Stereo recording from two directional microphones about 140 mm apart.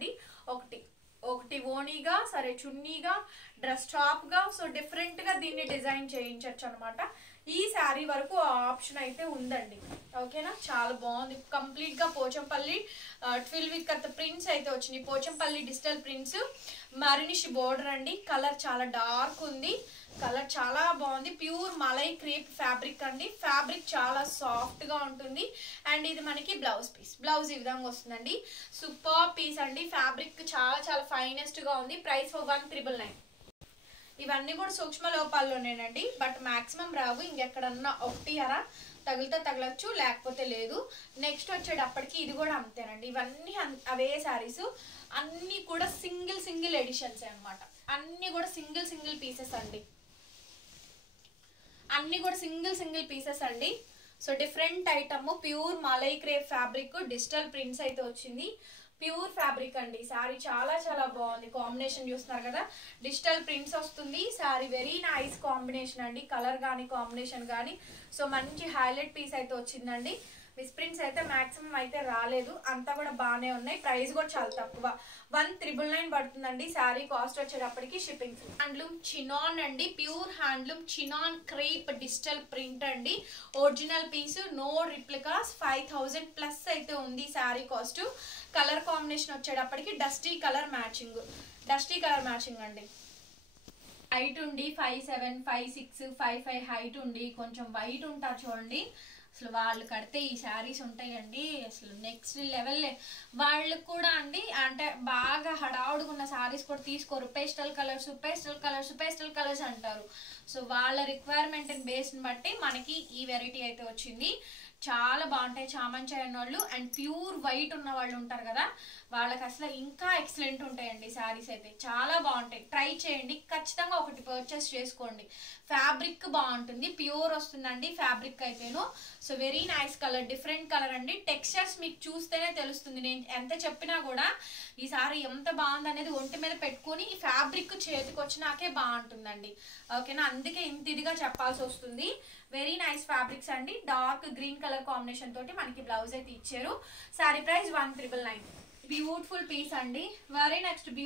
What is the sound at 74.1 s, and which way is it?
A woman's voice, 15° right (ahead or behind).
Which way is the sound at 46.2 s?
5° right (ahead or behind).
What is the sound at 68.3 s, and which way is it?
A woman's voice, 5° right (ahead or behind).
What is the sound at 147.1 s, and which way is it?
A woman's voice, 10° right (ahead or behind).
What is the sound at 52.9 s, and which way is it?
A woman's voice, 10° right (ahead or behind).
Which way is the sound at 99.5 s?
5° right (ahead or behind).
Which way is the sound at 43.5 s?
5° right (ahead or behind).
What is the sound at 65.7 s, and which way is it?
A woman's voice, 5° right (ahead or behind).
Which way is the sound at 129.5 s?
10° right (ahead or behind).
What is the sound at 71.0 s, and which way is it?
A woman's voice, 15° right (ahead or behind).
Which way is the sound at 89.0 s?
10° right (ahead or behind).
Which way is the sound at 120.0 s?
10° right (ahead or behind).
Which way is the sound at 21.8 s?
5° right (ahead or behind).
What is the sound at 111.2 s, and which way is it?
A woman's voice, 5° right (ahead or behind).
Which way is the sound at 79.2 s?
5° right (ahead or behind).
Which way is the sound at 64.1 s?
15° right (ahead or behind).